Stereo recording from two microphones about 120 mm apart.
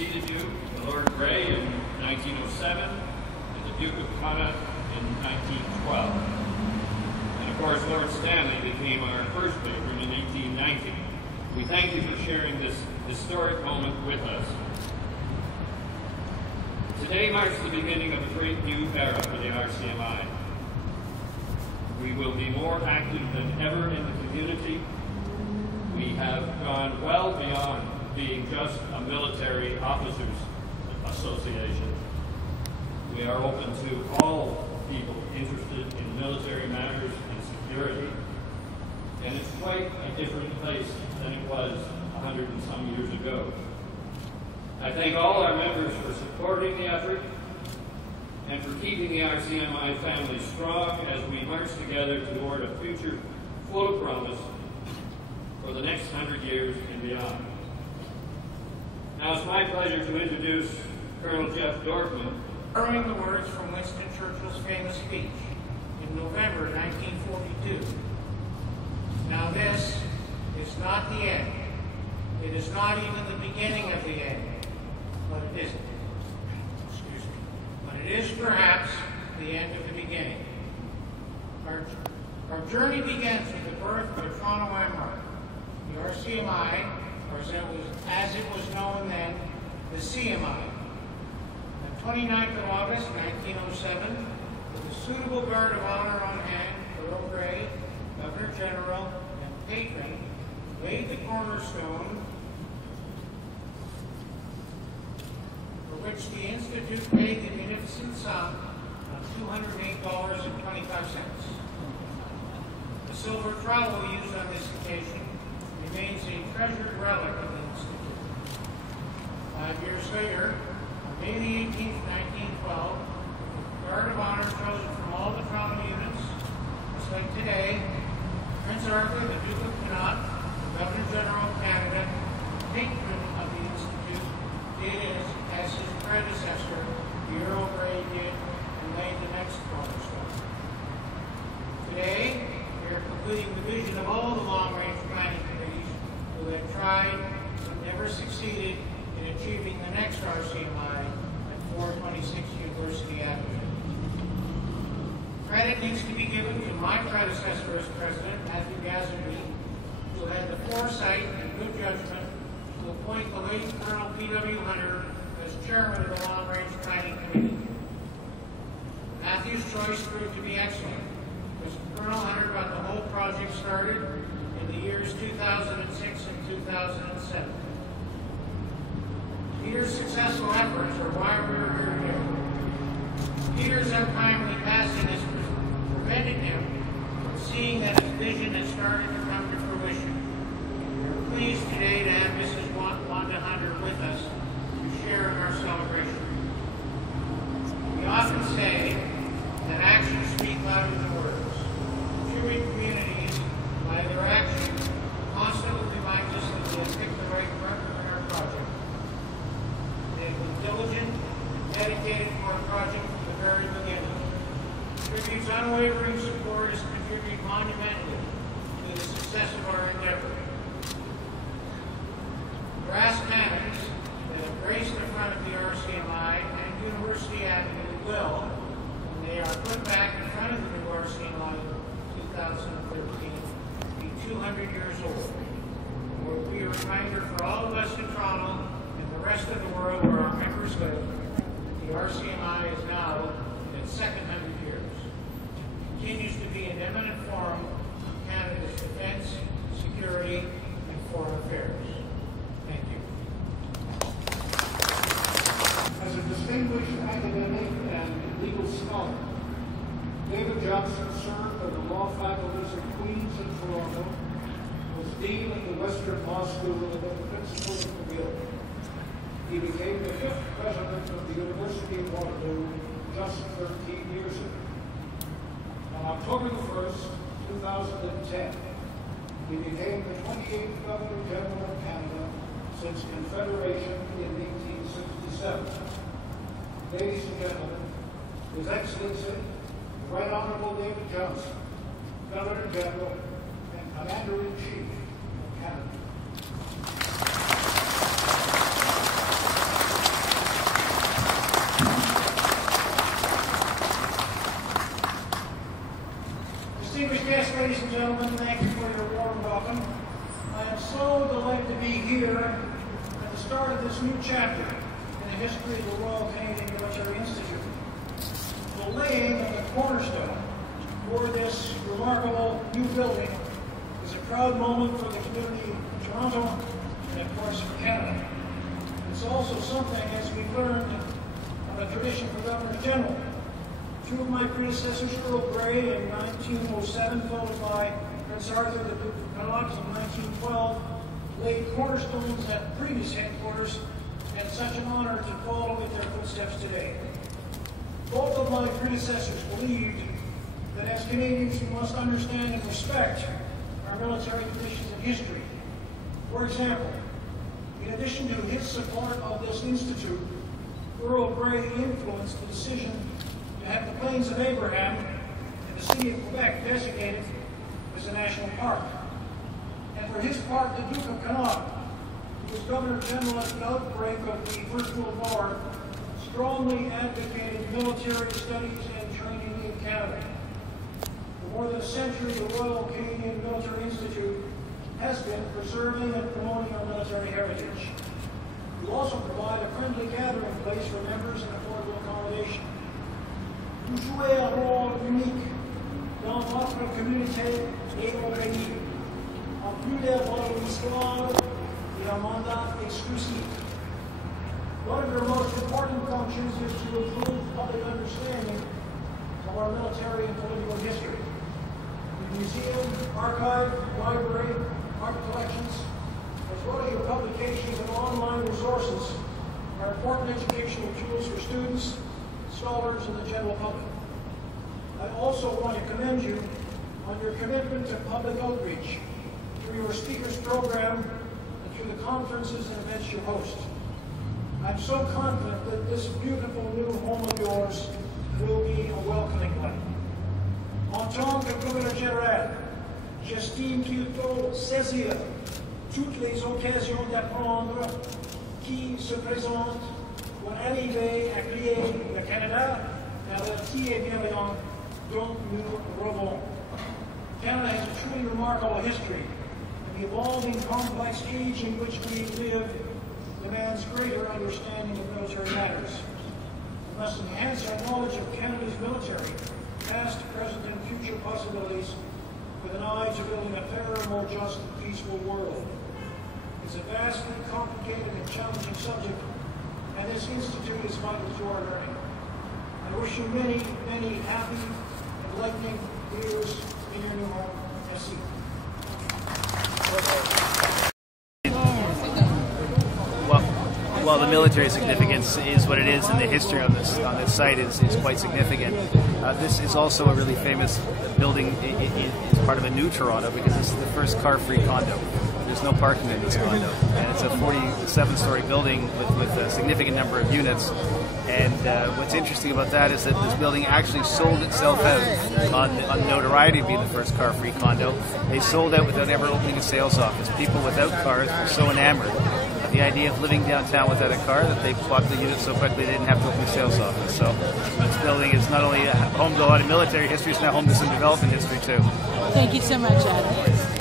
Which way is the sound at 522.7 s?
20° left (ahead or behind).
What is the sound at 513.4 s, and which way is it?
Speech, 25° left (ahead or behind).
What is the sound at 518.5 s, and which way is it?
Speech, 20° left (ahead or behind).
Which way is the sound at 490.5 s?
Centre (ahead or behind).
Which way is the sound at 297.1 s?
Centre (ahead or behind).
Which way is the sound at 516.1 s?
25° left (ahead or behind).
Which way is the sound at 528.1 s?
20° left (ahead or behind).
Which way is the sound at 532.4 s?
45° right (ahead or behind).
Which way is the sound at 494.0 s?
20° left (ahead or behind).